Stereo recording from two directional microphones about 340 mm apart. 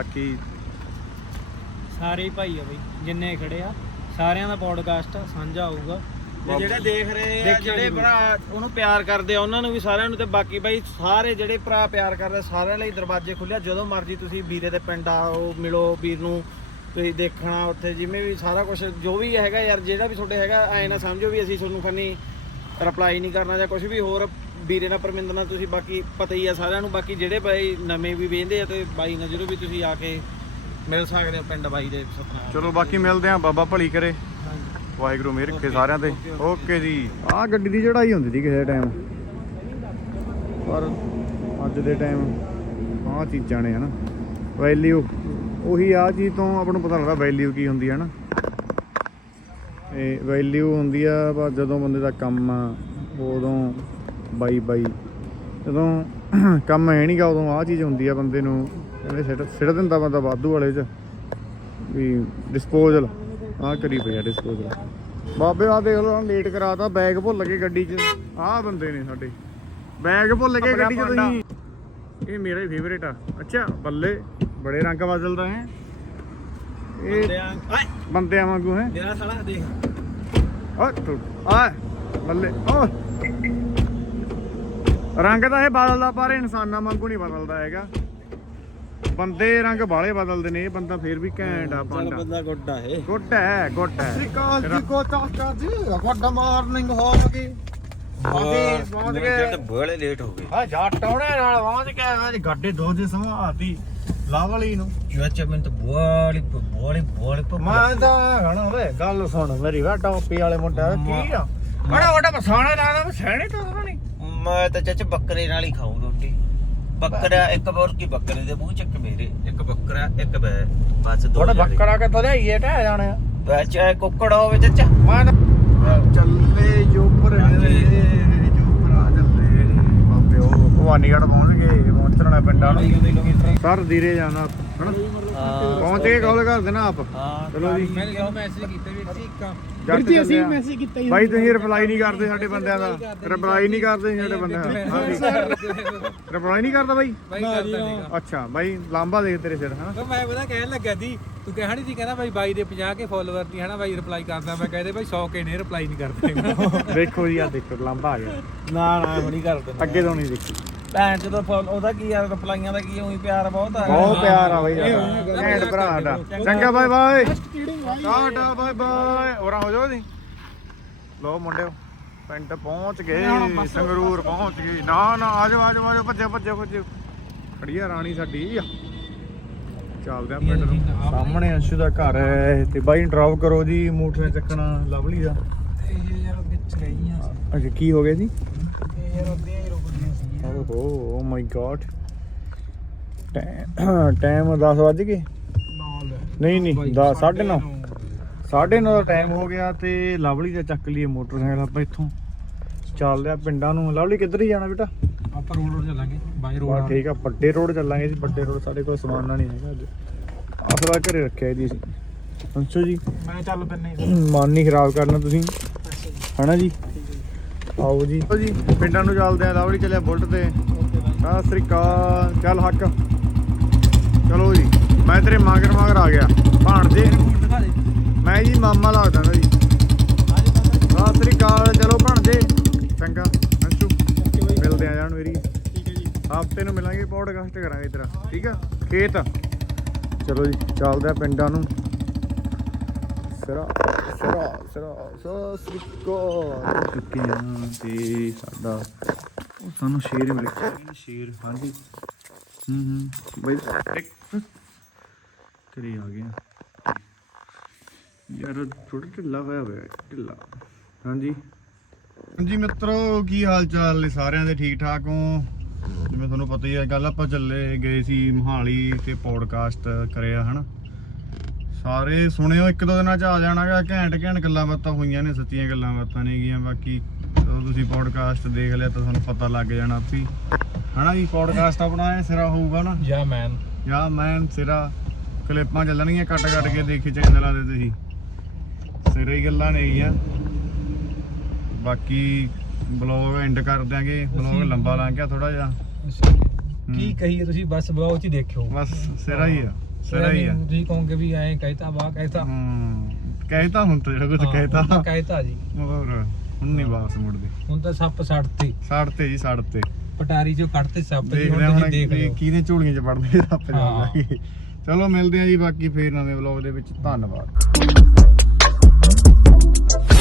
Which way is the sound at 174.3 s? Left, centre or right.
Left.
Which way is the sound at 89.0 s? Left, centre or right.
Centre.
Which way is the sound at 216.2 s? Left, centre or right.
Centre.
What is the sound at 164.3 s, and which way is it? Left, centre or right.
Speech, centre.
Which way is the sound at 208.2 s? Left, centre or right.
Centre.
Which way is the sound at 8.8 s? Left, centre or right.
Centre.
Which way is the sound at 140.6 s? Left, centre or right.
Centre.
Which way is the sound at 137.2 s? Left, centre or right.
Centre.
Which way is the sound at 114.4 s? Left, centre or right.
Centre.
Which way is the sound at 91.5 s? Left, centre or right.
Centre.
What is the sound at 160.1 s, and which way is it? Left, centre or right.
Speech, centre.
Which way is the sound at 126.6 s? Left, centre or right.
Centre.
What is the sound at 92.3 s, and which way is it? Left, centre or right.
Speech, centre.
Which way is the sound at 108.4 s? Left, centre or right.
Centre.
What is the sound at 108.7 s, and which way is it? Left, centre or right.
Speech, centre.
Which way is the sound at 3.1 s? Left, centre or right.
Centre.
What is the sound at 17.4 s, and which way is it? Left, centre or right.
Speech, right.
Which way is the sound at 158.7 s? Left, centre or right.
Centre.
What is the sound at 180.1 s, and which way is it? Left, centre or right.
Speech, centre.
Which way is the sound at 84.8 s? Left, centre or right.
Centre.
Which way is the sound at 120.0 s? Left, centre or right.
Centre.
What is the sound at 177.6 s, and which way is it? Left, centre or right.
Speech, centre.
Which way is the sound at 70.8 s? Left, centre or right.
Centre.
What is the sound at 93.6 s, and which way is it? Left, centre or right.
Speech, centre.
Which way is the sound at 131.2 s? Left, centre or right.
Left.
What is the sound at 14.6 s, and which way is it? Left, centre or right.
Speech, right.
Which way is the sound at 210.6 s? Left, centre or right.
Centre.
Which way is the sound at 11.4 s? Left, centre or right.
Right.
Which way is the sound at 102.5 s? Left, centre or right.
Centre.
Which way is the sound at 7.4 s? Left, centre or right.
Right.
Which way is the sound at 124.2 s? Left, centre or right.
Centre.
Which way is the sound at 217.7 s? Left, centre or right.
Centre.